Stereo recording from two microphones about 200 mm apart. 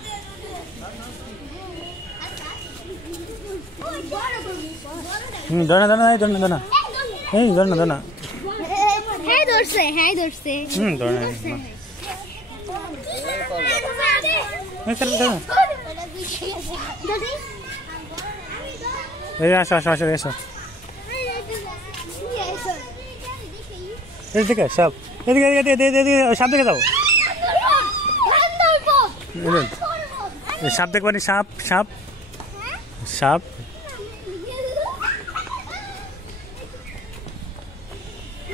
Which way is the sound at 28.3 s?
30° right (ahead or behind).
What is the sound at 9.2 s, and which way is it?
Speech, 45° left (ahead or behind).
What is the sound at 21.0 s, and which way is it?
Children playing, 55° left (ahead or behind).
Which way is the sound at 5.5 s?
15° left (ahead or behind).